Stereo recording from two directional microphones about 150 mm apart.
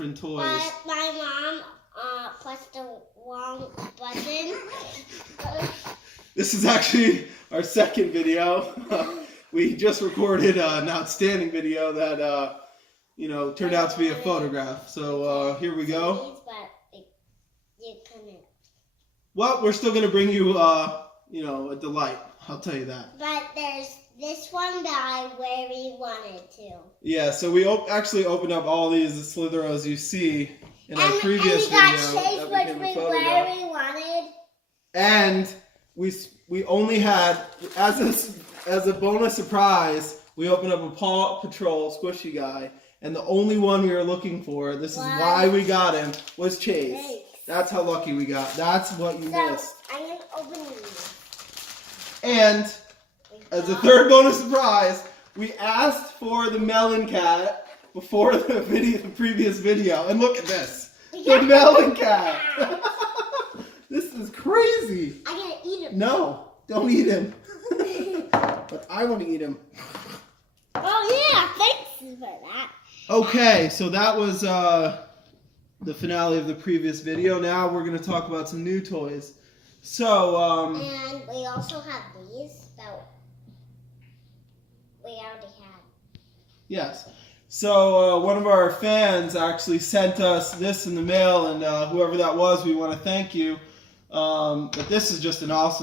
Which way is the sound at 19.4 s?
5° left (ahead or behind).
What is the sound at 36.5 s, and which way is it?
Speech, 10° left (ahead or behind).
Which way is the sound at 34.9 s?
15° left (ahead or behind).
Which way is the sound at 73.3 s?
Centre (ahead or behind).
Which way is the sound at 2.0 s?
15° right (ahead or behind).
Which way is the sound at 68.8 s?
20° left (ahead or behind).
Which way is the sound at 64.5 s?
5° left (ahead or behind).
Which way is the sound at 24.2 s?
15° right (ahead or behind).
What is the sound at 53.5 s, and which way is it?
Speech, 5° left (ahead or behind).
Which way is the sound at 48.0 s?
15° left (ahead or behind).